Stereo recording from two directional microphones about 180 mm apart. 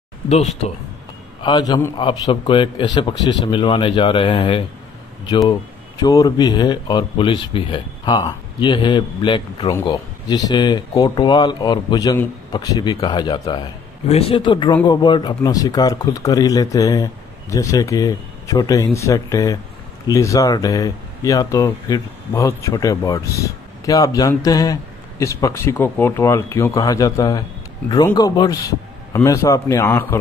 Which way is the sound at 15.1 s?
20° left (ahead or behind).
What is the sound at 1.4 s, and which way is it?
Speech, 25° left (ahead or behind).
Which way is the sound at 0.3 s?
35° left (ahead or behind).